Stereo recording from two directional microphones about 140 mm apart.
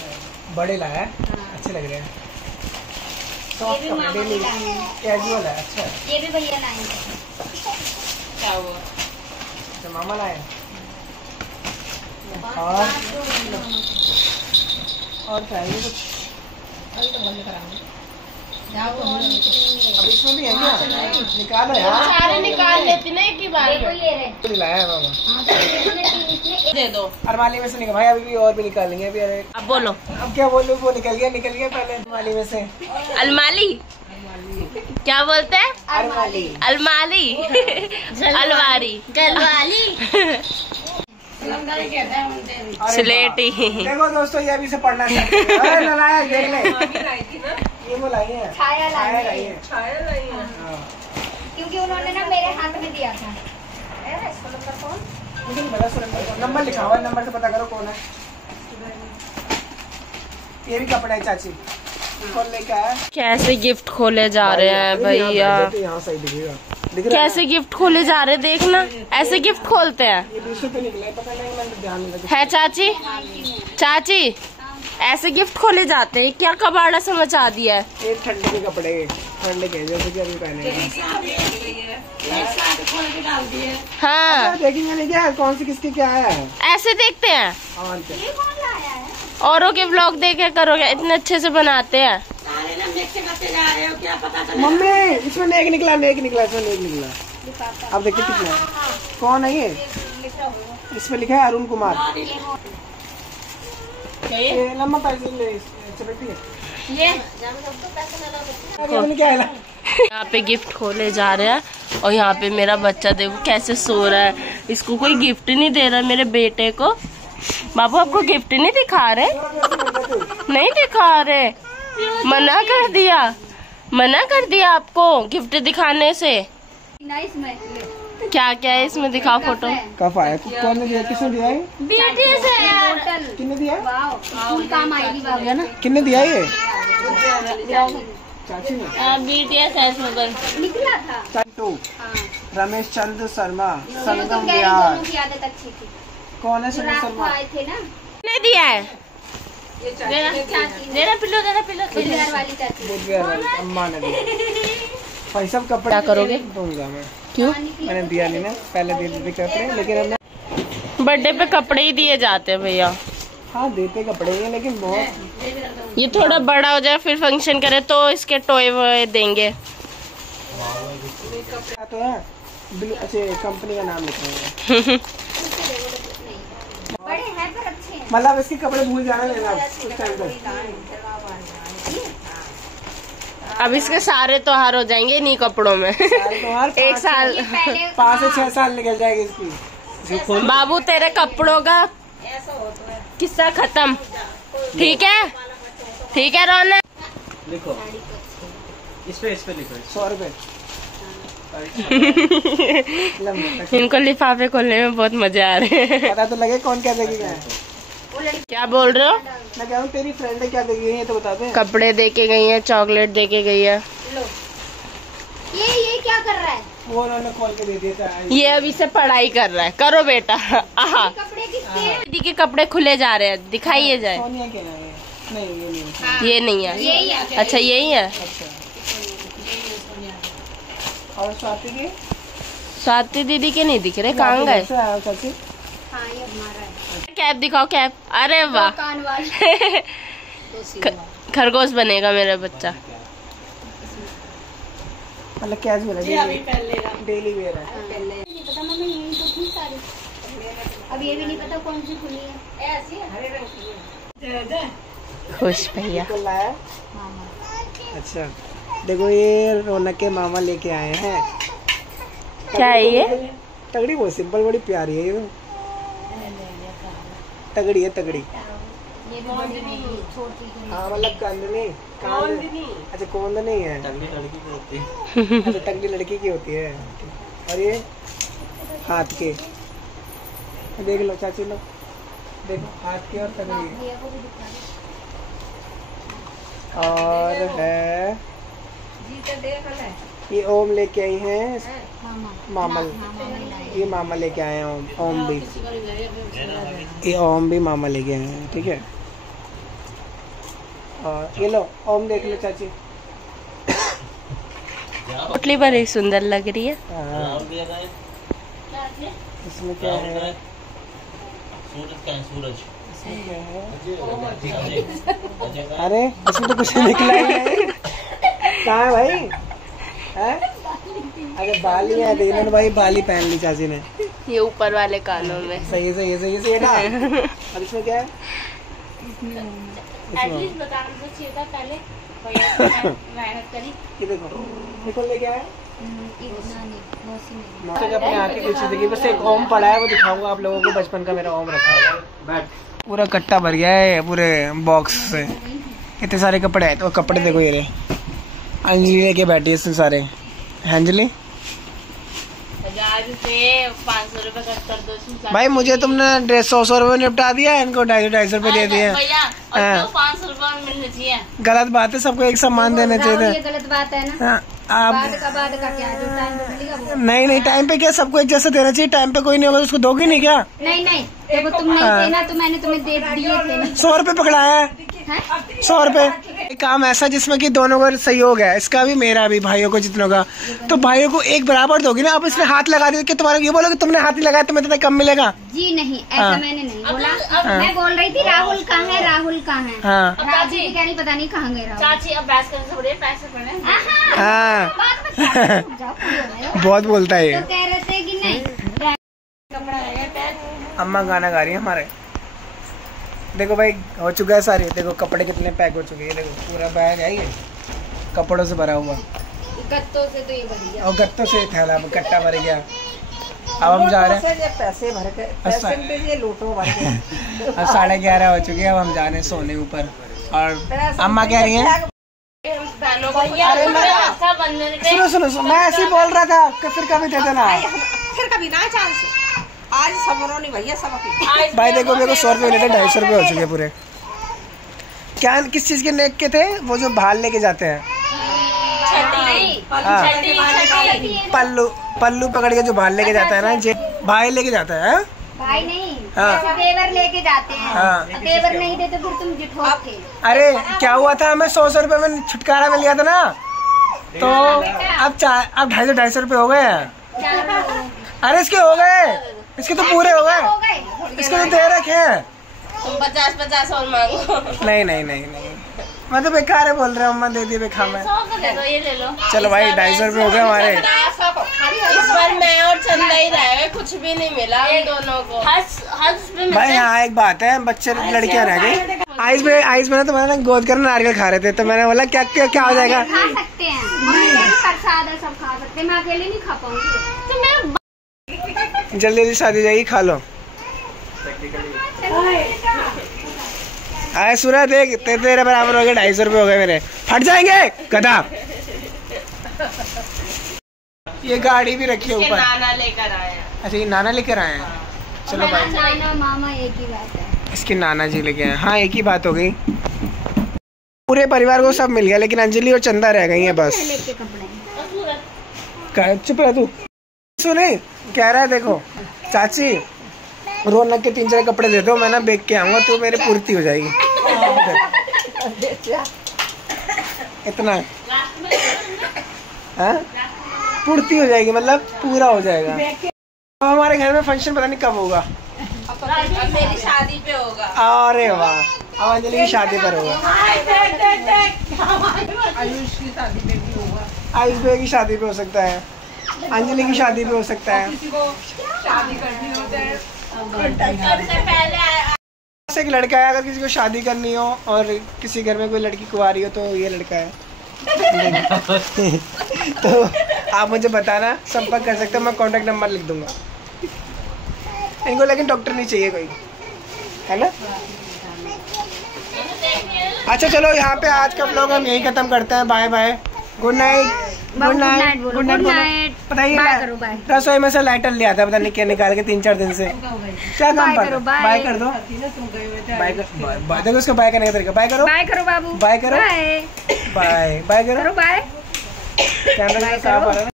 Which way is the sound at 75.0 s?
10° right (ahead or behind).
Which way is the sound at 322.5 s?
70° left (ahead or behind).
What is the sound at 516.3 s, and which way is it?
Speech, 35° left (ahead or behind).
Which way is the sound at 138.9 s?
35° right (ahead or behind).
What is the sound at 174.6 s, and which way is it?
Speech, centre (ahead or behind).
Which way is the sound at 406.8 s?
90° right.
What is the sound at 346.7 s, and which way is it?
Speech, 25° right (ahead or behind).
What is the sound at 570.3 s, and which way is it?
Speech, centre (ahead or behind).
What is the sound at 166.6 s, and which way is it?
Speech, centre (ahead or behind).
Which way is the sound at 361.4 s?
5° right (ahead or behind).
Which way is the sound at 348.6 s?
70° right (ahead or behind).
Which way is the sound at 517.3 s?
15° right (ahead or behind).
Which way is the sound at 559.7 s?
25° right (ahead or behind).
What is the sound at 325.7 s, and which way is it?
Speech, 35° left (ahead or behind).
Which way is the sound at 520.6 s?
25° right (ahead or behind).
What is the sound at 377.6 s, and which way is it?
Speech, 15° right (ahead or behind).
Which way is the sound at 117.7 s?
10° right (ahead or behind).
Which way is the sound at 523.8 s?
90° right.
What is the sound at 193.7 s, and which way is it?
A woman's voice, 5° left (ahead or behind).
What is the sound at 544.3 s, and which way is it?
Speech, centre (ahead or behind).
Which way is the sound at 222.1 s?
Centre (ahead or behind).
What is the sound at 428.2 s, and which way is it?
Speech, 45° right (ahead or behind).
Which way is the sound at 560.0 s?
5° right (ahead or behind).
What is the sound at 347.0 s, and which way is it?
Speech, 35° right (ahead or behind).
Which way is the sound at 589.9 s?
Centre (ahead or behind).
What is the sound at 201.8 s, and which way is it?
Speech, centre (ahead or behind).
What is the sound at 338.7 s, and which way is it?
A woman's voice, 10° right (ahead or behind).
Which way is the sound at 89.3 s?
5° left (ahead or behind).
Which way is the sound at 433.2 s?
15° left (ahead or behind).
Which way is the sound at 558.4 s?
15° right (ahead or behind).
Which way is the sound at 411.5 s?
80° right.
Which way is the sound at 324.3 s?
5° right (ahead or behind).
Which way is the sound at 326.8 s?
Centre (ahead or behind).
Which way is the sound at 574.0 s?
20° right (ahead or behind).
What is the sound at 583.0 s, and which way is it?
A man's voice, 25° left (ahead or behind).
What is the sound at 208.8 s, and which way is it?
Speech, 35° right (ahead or behind).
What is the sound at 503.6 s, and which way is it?
Speech, centre (ahead or behind).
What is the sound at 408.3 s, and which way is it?
Speech, 10° right (ahead or behind).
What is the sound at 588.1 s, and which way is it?
A woman's voice, centre (ahead or behind).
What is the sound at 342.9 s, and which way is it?
Speech, 10° left (ahead or behind).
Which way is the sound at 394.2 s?
Centre (ahead or behind).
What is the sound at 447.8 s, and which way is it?
Speech, 10° right (ahead or behind).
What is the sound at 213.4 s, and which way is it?
Speech, 20° right (ahead or behind).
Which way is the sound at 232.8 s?
10° left (ahead or behind).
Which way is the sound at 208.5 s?
15° right (ahead or behind).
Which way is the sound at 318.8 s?
5° left (ahead or behind).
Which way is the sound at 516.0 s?
10° left (ahead or behind).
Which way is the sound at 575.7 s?
10° right (ahead or behind).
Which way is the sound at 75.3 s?
20° right (ahead or behind).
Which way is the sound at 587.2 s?
20° left (ahead or behind).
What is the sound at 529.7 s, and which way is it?
A woman's voice, 20° right (ahead or behind).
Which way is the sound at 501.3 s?
Centre (ahead or behind).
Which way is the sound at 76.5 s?
Centre (ahead or behind).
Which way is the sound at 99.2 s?
20° left (ahead or behind).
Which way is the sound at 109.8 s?
10° left (ahead or behind).